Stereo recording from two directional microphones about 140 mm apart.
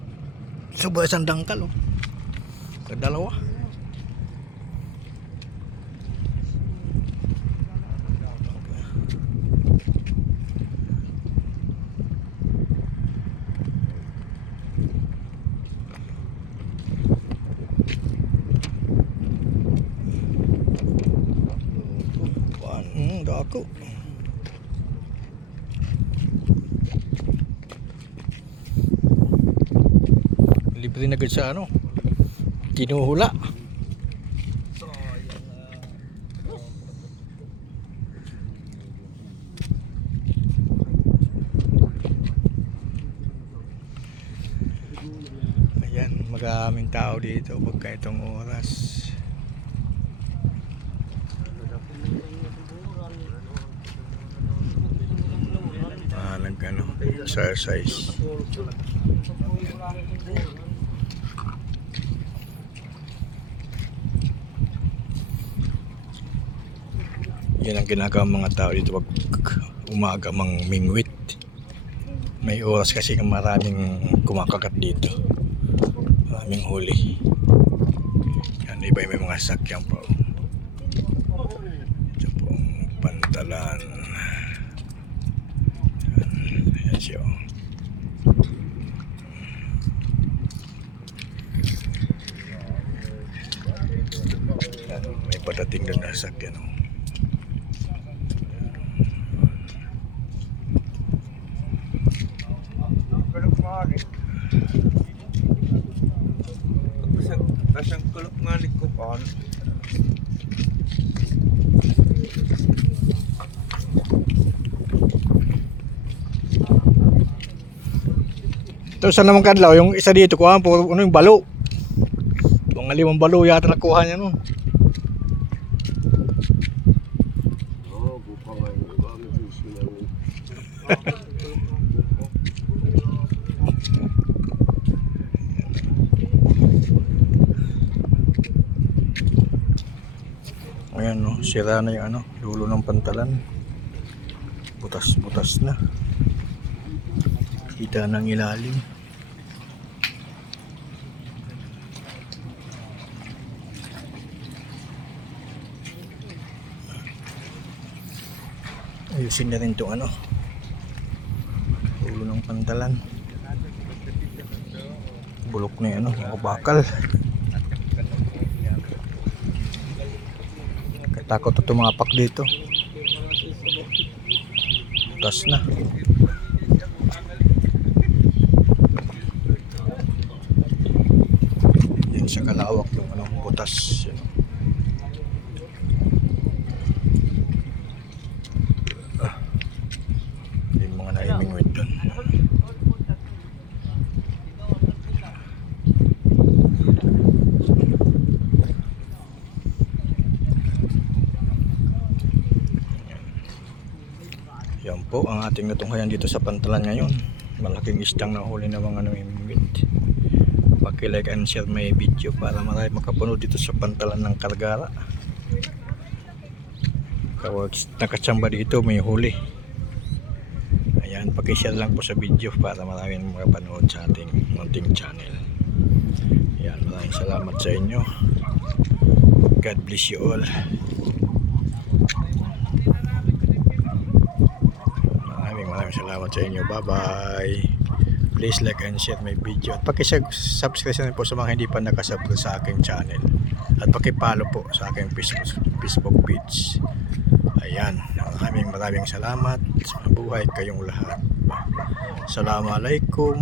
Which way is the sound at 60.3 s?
30° left (ahead or behind).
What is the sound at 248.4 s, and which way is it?
Speech, 10° right (ahead or behind).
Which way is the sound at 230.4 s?
10° right (ahead or behind).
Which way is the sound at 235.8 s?
10° right (ahead or behind).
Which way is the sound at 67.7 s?
25° right (ahead or behind).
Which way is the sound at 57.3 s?
5° right (ahead or behind).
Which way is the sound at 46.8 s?
10° right (ahead or behind).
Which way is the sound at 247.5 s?
5° right (ahead or behind).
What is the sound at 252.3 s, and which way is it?
Speech, 10° right (ahead or behind).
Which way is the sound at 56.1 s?
Centre (ahead or behind).